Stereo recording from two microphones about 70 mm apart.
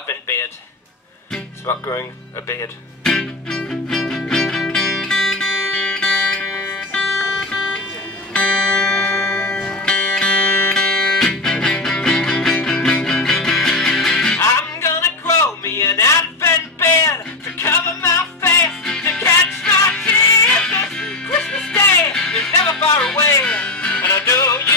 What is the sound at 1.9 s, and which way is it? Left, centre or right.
Speech, left.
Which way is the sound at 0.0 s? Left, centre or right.
Left.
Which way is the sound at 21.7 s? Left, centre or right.
Centre.